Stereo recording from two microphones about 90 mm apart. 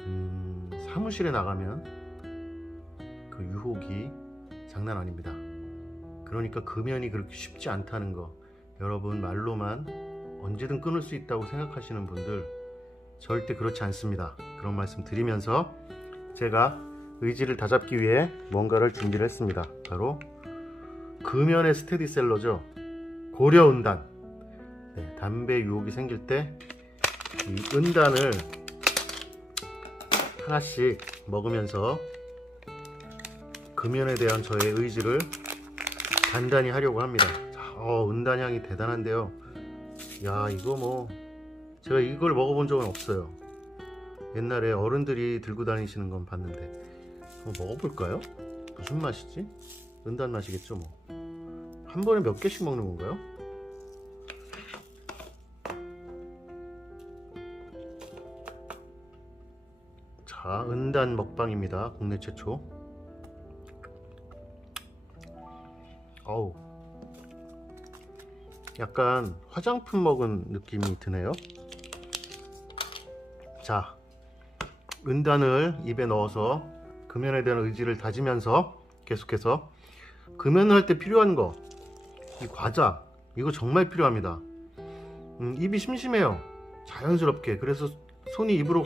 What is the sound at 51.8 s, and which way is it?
Speech, centre (ahead or behind).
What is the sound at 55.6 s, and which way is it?
Music, centre (ahead or behind).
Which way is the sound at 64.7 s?
5° right (ahead or behind).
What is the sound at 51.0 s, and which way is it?
Music, centre (ahead or behind).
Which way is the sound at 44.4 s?
Centre (ahead or behind).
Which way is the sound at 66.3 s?
15° left (ahead or behind).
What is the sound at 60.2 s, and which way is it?
Speech, 10° left (ahead or behind).